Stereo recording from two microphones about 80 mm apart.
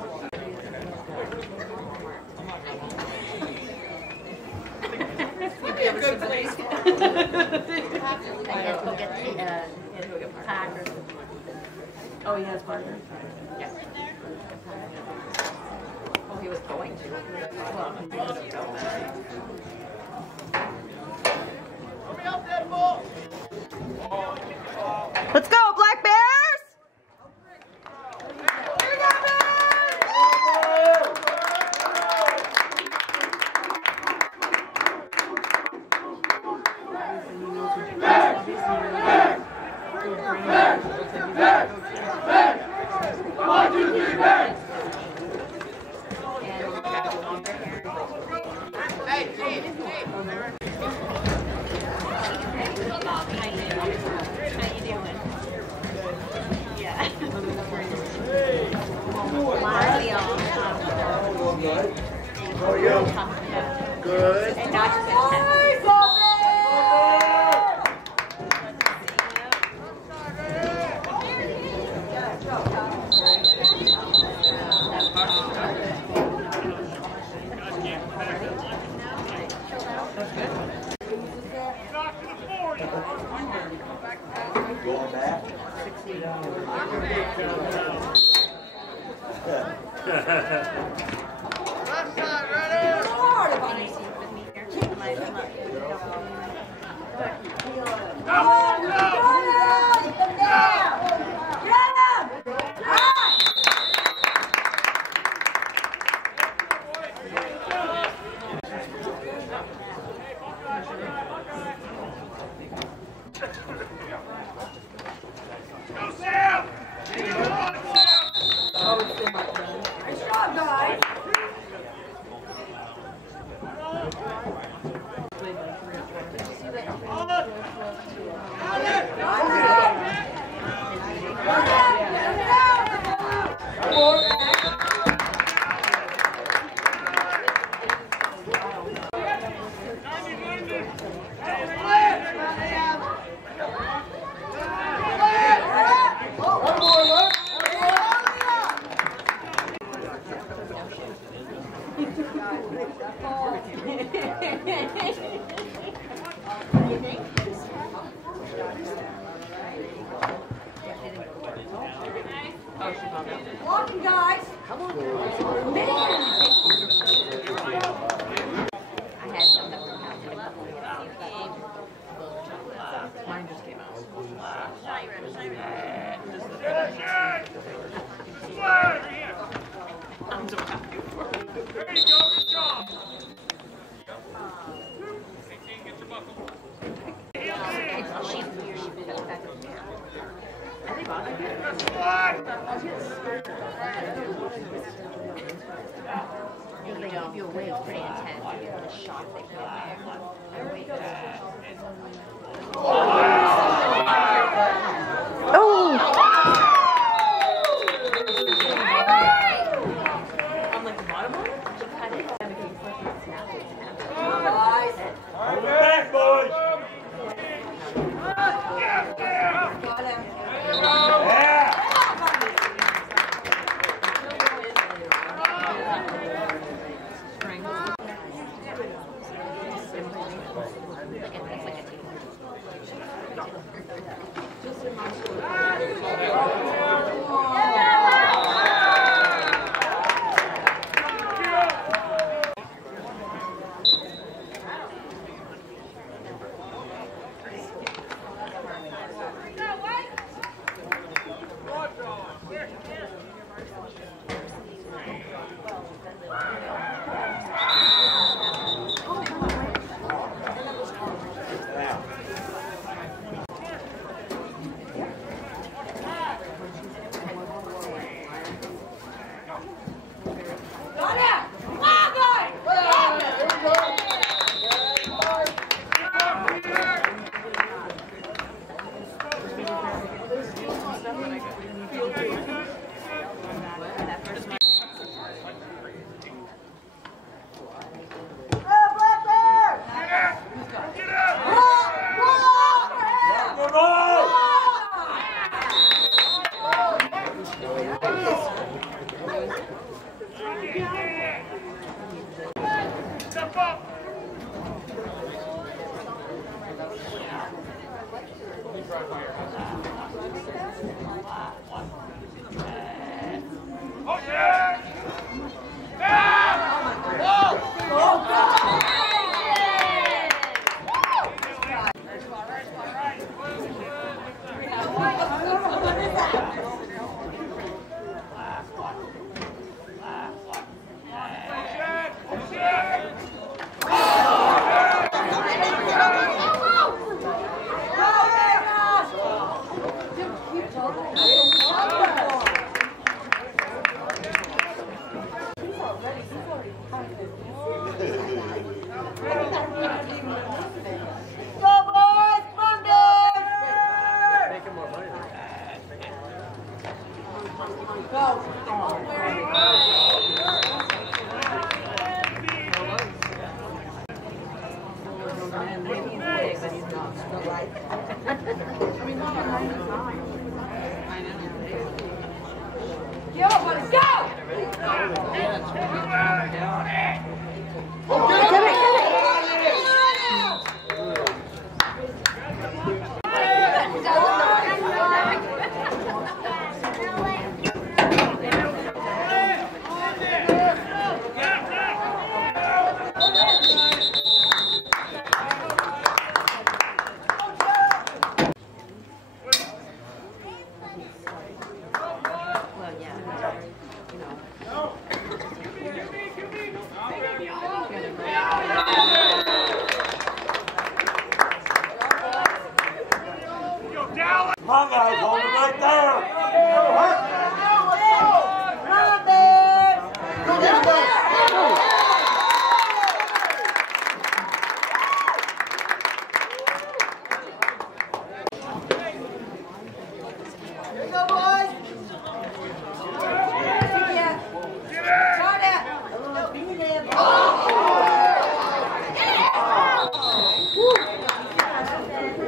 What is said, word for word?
Good place. I gotta go get the uh, Packer. Oh, he has Parker? Yeah. Oh, he was going to. Well, he doesn't go back. Let's go, Black Bears! Here we go, One, two, three, back! Hey, Steve, Steve! How you doing? Yeah. How are you? Good. And not just going back? Left side, ready? Go! Go! Walking, guys. Come on. Man. I had some that were out there. Mine just came out. I'm so happy for you. There you go. Good job. Get your buckle. She's weird. She put it back up there. Are they bothering you? They give you away pretty intense. The shot they put in there. Oh! On like the bottom one? She cut it. Come back, boys! Got him.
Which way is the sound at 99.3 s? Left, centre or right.
Left.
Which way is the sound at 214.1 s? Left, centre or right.
Left.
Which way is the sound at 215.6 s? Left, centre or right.
Left.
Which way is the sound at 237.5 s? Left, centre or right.
Left.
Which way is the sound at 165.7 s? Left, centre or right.
Left.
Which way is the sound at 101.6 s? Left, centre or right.
Left.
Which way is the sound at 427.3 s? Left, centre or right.
Left.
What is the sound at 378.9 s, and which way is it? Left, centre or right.
Chatter, left.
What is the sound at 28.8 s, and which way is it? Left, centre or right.
Clapping, left.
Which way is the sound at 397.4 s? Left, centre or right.
Left.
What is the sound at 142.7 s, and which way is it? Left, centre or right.
Music, left.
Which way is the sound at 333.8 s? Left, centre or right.
Centre.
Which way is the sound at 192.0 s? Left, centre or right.
Centre.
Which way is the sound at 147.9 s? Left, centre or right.
Left.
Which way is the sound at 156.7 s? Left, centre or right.
Left.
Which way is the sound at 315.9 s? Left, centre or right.
Centre.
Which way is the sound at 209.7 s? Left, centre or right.
Right.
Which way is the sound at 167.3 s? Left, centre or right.
Centre.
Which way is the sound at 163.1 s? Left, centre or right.
Centre.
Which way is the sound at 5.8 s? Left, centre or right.
Left.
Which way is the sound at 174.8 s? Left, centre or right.
Centre.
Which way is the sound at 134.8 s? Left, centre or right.
Left.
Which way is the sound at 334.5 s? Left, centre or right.
Left.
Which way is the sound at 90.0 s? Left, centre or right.
Left.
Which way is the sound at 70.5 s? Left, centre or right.
Centre.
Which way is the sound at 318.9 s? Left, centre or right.
Centre.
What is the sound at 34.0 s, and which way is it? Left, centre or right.
Applause, left.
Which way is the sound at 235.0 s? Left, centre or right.
Centre.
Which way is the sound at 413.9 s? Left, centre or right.
Centre.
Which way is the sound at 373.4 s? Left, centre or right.
Left.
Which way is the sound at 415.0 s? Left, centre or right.
Centre.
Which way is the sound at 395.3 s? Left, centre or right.
Left.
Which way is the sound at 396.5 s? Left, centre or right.
Left.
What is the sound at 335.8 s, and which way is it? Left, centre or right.
Chatter, left.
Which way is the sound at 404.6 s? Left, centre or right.
Left.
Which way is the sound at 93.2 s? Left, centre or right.
Left.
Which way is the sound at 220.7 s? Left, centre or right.
Left.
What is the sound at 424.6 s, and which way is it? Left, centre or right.
Applause, left.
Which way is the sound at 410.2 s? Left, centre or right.
Centre.